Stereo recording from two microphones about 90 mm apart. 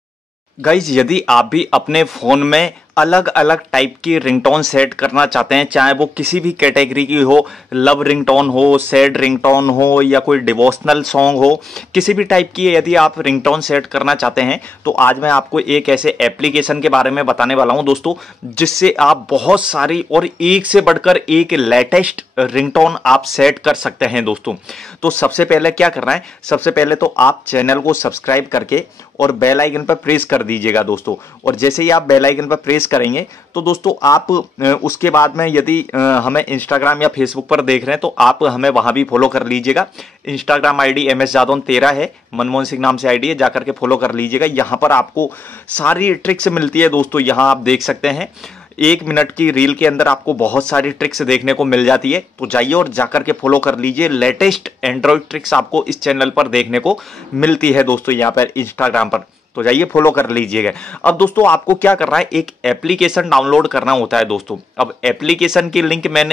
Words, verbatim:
Guys यदि आप भी अपने फ़ोन में अलग अलग टाइप की रिंगटोन सेट करना चाहते हैं, चाहे वो किसी भी कैटेगरी की हो, लव रिंगटोन हो, सैड रिंगटोन हो या कोई डिवोशनल सॉन्ग हो, किसी भी टाइप की यदि आप रिंगटोन सेट करना चाहते हैं तो आज मैं आपको एक ऐसे एप्लीकेशन के बारे में बताने वाला हूं दोस्तों, जिससे आप बहुत सारी और एक से बढ़कर एक लेटेस्ट रिंगटोन आप सेट कर सकते हैं दोस्तों। तो सबसे पहले क्या करना है, सबसे पहले तो आप चैनल को सब्सक्राइब करके और बेल आइकन पर प्रेस कर दीजिएगा दोस्तों। और जैसे ही आप बेल आइकन पर प्रेस करेंगे तो दोस्तों आप उसके बाद में यदि हमें इंस्टाग्राम या फेसबुक पर देख रहे हैं तो आप हमें वहां भी फॉलो कर लीजिएगा। Instagram ID M S Jadaun तेरह है, मनमोहन सिंह नाम से आईडी है, जाकर के फॉलो कर लीजिएगा। यहाँ पर आपको सारी ट्रिक्स मिलती है दोस्तों, यहाँ आप देख सकते हैं एक मिनट की रील के अंदर आपको बहुत सारी ट्रिक्स देखने को मिल जाती है। तो जाइए और जाकर के फॉलो कर लीजिए, लेटेस्ट एंड्रॉइड ट्रिक्स आपको इस चैनल पर देखने को मिलती है दोस्तों, यहाँ पर इंस्टाग्राम पर। तो जाइए फॉलो कर लीजिएगा। अब दोस्तों आपको क्या करना है, एक एप्लीकेशन डाउनलोड करना होता है दोस्तों। अब एप्लीकेशन की लिंक मैंने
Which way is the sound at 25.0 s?
15° left (ahead or behind).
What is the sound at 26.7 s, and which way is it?
Speech, 25° left (ahead or behind).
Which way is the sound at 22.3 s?
5° right (ahead or behind).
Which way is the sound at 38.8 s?
10° left (ahead or behind).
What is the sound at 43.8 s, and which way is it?
Speech, 15° left (ahead or behind).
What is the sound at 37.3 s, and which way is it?
Speech, 10° right (ahead or behind).